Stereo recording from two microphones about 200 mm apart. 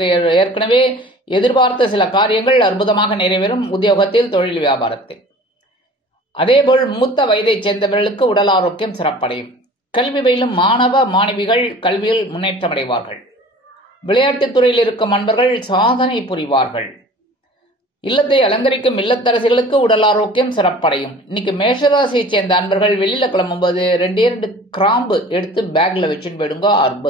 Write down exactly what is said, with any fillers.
ஏற்கனவே எதிர்பார்த்த சில காரியங்கள் அற்புதமாக நிறைவேறும் உத்தியோகத்தில், தொழில், வியாபாரத்தில். அதேபோல் மூத்த வயதைச் சேர்ந்தவர்களுக்கு உடல் ஆரோக்கியம் சிறப்படையும். கல்வி பயிலும் மாணவ மாணவிகள் கல்வியில் முன்னேற்றம் அடைவார்கள். விளையாட்டுத் துறையில் இருக்கும் அன்பர்கள் சாதனை புரிவார்கள். இல்லத்தை அலங்கரிக்கும் இல்லத்தரசிகளுக்கு உடல் ஆரோக்கியம் சிறப்படையும். இன்னைக்கு மேஷராசியை சேர்ந்த அன்பர்கள் வெளியில கிளம்பும்போது ரெண்டே ரெண்டு கிராம்பு எடுத்து பேக்ல வச்சுன்னு போயிடுங்க. அற்புதம்.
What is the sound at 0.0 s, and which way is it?
Speech, 25° left (ahead or behind).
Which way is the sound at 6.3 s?
25° left (ahead or behind).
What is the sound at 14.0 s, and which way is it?
Speech, 25° left (ahead or behind).